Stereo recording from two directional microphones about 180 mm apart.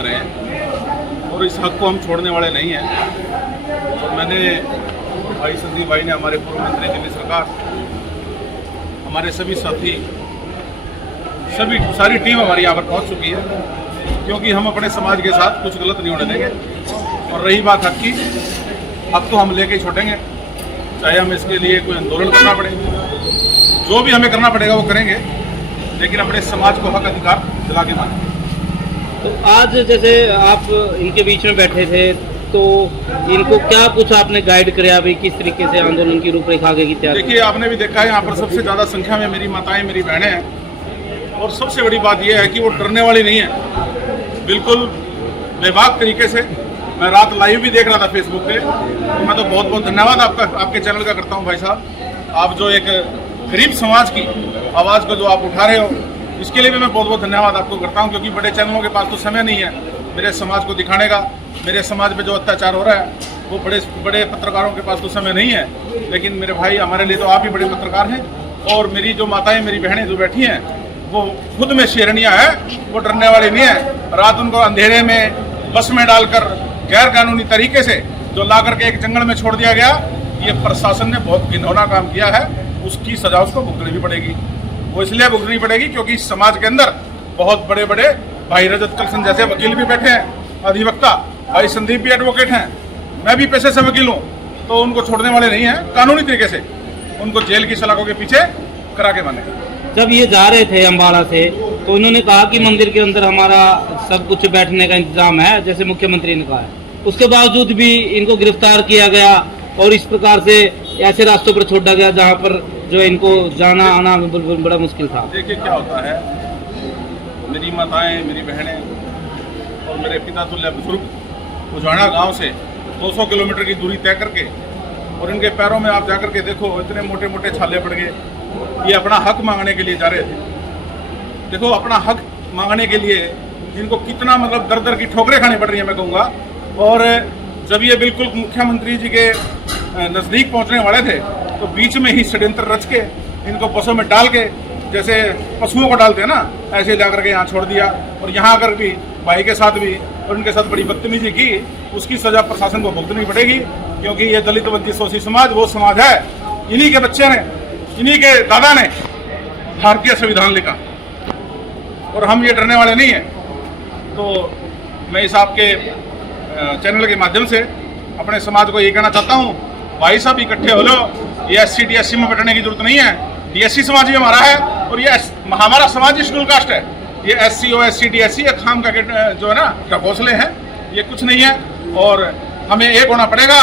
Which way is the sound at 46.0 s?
10° left (ahead or behind).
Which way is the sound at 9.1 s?
10° left (ahead or behind).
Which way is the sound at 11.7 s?
5° left (ahead or behind).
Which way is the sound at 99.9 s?
55° right (ahead or behind).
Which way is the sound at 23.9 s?
5° left (ahead or behind).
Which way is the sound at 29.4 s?
60° right (ahead or behind).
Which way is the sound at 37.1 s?
Centre (ahead or behind).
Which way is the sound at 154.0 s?
15° left (ahead or behind).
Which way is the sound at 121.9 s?
5° left (ahead or behind).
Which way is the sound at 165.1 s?
5° left (ahead or behind).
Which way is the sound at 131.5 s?
10° left (ahead or behind).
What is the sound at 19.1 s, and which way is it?
A man's voice, 10° left (ahead or behind).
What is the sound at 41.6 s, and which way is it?
A man's voice, 5° left (ahead or behind).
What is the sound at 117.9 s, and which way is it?
A man's voice, 10° left (ahead or behind).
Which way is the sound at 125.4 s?
5° left (ahead or behind).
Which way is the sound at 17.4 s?
10° left (ahead or behind).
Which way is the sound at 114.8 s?
60° right (ahead or behind).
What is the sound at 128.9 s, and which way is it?
A man's voice, 5° left (ahead or behind).